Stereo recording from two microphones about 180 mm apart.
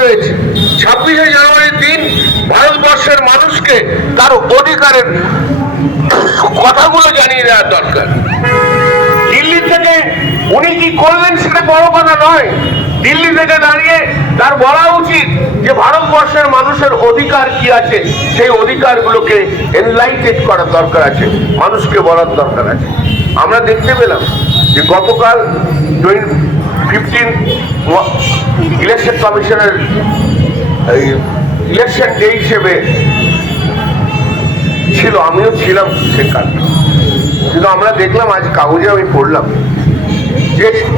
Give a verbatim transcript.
হয়েছে। ছাব্বিশে জানুয়ারির দিন ভারতবর্ষের মানুষকে তার অধিকারের কথাগুলো জানিয়ে দেওয়ার দরকার। দিল্লি থেকে উনি কি করবেন সেটা বড় কথা নয়, দিল্লি থেকে দাঁড়িয়ে তার বলা উচিত যে ভারতবর্ষের মানুষের অধিকার কি আছে, সেই অধিকারগুলোকে এনলাইটেড করার দরকার আছে, মানুষকে বলার দরকার আছে। আমরা দেখতে পেলাম যে গতকাল ফিফটিন ইলেকশন কমিশনের ইলেকশন ডে হিসেবে ছিল, আমিও ছিলাম সেখানে, কিন্তু আমরা দেখলাম আজ কাগজে আমি পড়লাম যে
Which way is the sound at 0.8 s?
70° right (ahead or behind).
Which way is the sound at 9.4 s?
45° right (ahead or behind).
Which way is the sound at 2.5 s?
65° right (ahead or behind).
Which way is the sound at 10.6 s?
15° right (ahead or behind).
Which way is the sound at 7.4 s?
60° right (ahead or behind).